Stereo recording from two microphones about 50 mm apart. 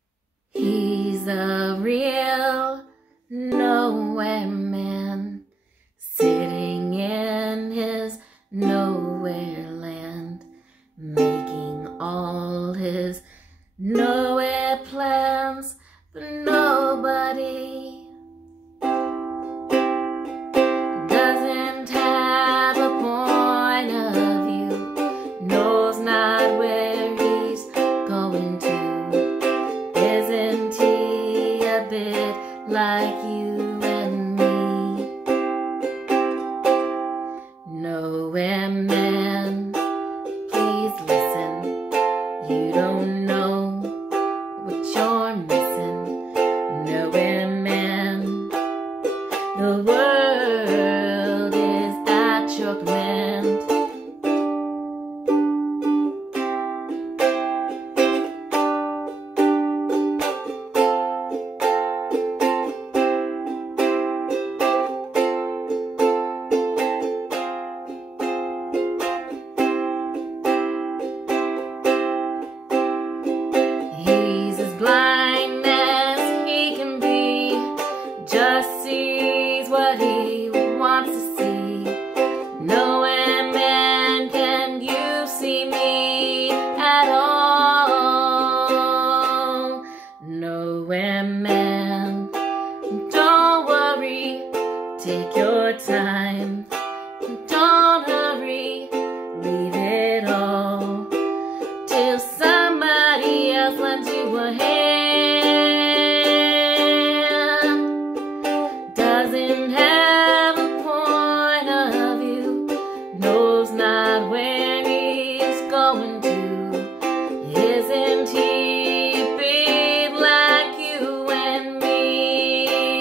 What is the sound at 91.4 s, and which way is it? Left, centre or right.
Music, centre.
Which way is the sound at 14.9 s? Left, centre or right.
Centre.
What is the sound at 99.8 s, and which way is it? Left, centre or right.
Music, right.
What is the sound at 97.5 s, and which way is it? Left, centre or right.
Music, right.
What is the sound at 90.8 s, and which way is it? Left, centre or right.
Mantra, right.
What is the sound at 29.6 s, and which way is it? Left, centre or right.
Music, right.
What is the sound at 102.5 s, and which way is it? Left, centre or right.
Music, right.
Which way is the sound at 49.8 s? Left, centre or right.
Right.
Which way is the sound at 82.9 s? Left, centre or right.
Right.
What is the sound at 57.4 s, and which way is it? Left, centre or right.
Music, centre.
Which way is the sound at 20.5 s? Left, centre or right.
Centre.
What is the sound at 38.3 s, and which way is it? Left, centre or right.
Music, centre.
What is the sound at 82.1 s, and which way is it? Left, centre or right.
Music, centre.